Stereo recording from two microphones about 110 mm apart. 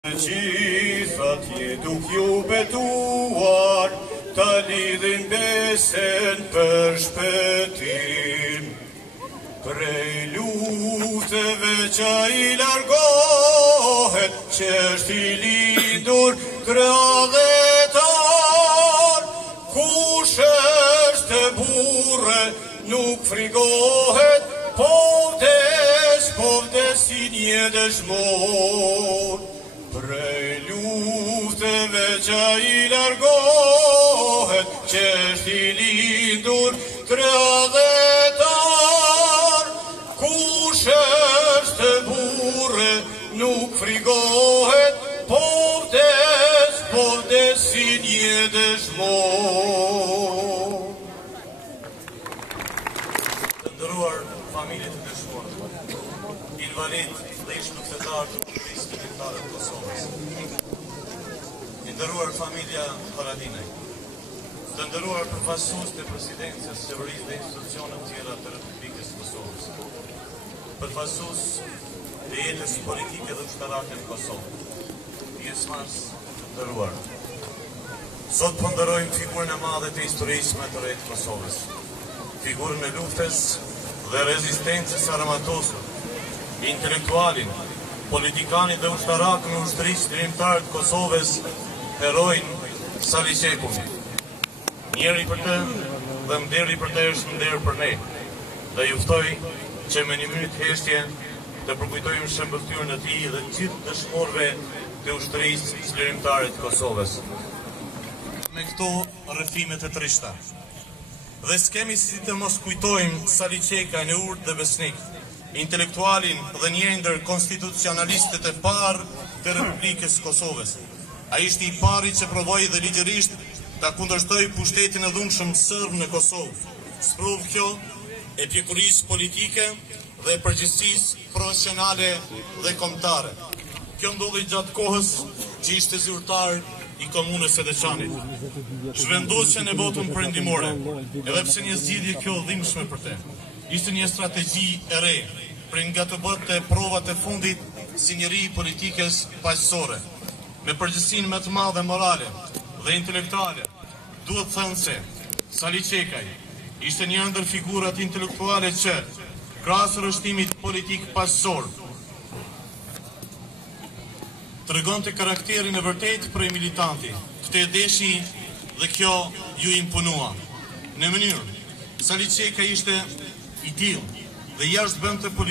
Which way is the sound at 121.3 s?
60° left (ahead or behind).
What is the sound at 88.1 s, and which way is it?
Speech, 45° left (ahead or behind).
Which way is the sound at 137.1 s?
80° left.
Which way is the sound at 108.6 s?
5° left (ahead or behind).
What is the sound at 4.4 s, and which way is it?
Mantra, centre (ahead or behind).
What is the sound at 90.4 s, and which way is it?
Speech, 20° left (ahead or behind).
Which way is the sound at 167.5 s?
15° right (ahead or behind).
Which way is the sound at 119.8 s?
80° left.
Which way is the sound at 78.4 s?
10° left (ahead or behind).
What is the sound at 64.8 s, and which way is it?
Speech, 10° left (ahead or behind).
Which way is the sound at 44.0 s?
10° left (ahead or behind).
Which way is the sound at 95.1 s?
5° left (ahead or behind).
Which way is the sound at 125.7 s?
75° left (ahead or behind).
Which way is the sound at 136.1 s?
60° left (ahead or behind).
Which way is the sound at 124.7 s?
60° left (ahead or behind).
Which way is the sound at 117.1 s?
25° left (ahead or behind).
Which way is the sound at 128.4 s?
60° left (ahead or behind).